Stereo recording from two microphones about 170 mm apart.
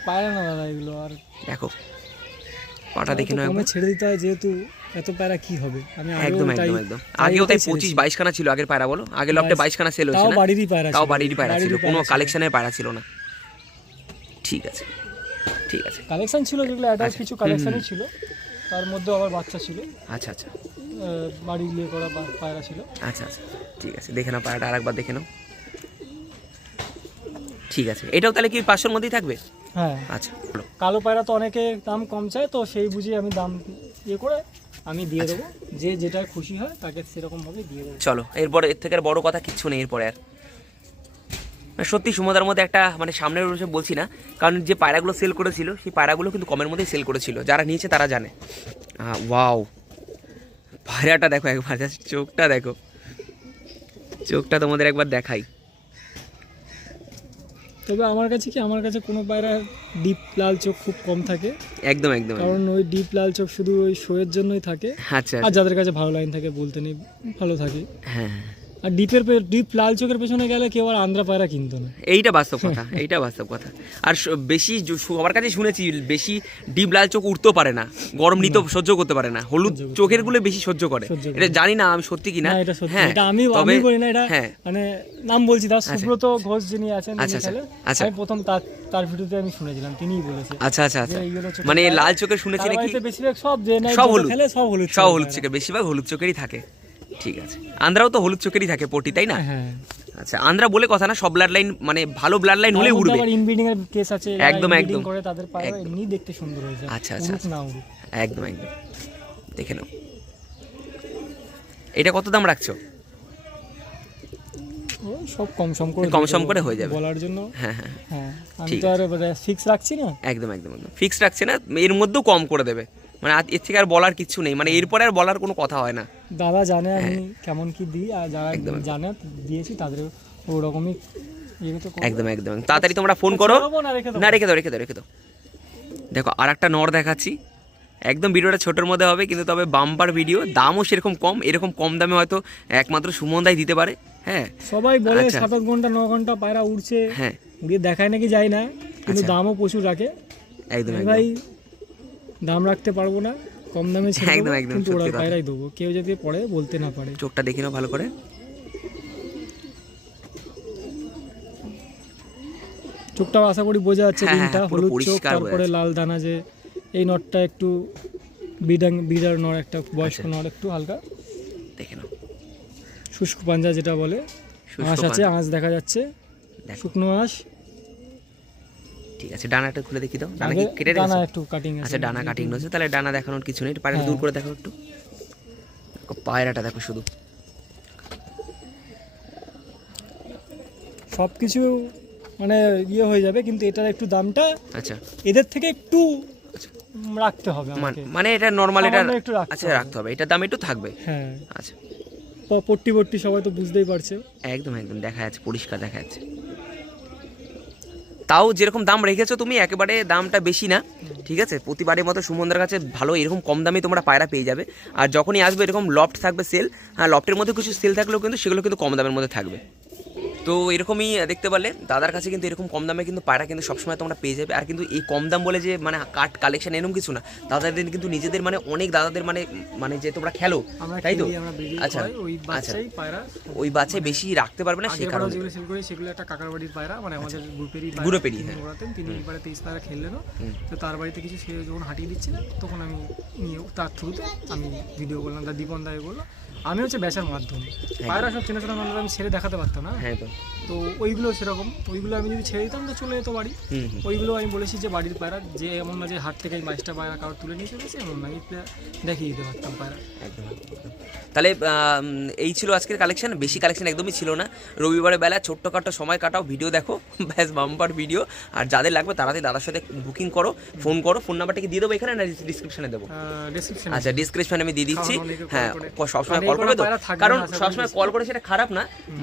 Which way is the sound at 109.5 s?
Centre (ahead or behind).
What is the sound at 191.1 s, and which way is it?
Speech, 60° left (ahead or behind).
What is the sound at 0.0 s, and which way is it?
Speech, 30° left (ahead or behind).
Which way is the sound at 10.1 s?
50° left (ahead or behind).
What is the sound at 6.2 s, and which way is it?
Speech, 5° right (ahead or behind).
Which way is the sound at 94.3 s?
50° left (ahead or behind).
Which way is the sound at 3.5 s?
60° left (ahead or behind).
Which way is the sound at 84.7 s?
50° left (ahead or behind).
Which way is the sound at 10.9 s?
Centre (ahead or behind).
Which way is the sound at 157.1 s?
10° right (ahead or behind).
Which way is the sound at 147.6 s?
50° left (ahead or behind).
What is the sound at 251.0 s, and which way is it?
A man's voice, 20° right (ahead or behind).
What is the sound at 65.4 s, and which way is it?
Speech, 40° left (ahead or behind).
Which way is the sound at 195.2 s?
55° left (ahead or behind).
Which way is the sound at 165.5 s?
50° left (ahead or behind).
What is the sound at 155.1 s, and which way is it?
Speech, 45° left (ahead or behind).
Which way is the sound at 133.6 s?
10° left (ahead or behind).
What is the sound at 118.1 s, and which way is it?
Speech, 30° left (ahead or behind).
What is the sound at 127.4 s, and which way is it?
Speech, 40° left (ahead or behind).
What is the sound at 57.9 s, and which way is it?
Speech, 40° left (ahead or behind).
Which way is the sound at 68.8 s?
40° left (ahead or behind).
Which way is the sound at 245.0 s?
15° right (ahead or behind).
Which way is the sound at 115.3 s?
30° left (ahead or behind).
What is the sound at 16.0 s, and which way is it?
Speech, 30° left (ahead or behind).